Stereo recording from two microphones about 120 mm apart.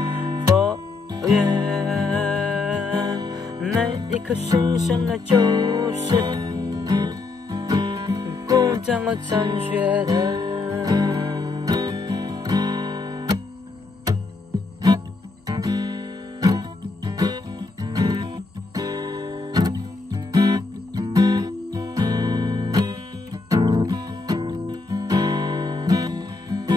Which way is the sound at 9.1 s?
40° right (ahead or behind).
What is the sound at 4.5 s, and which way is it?
Music, 35° right (ahead or behind).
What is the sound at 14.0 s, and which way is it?
Music, 30° right (ahead or behind).